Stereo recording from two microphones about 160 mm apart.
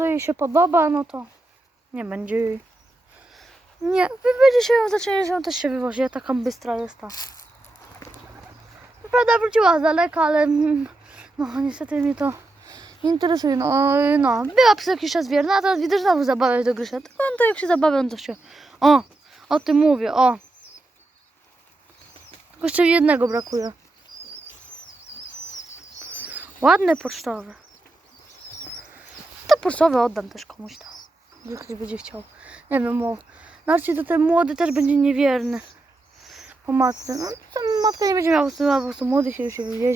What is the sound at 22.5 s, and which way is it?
Speech, 5° right (ahead or behind).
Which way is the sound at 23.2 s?
25° right (ahead or behind).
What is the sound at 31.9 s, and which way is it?
Speech, 5° right (ahead or behind).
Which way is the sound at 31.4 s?
20° right (ahead or behind).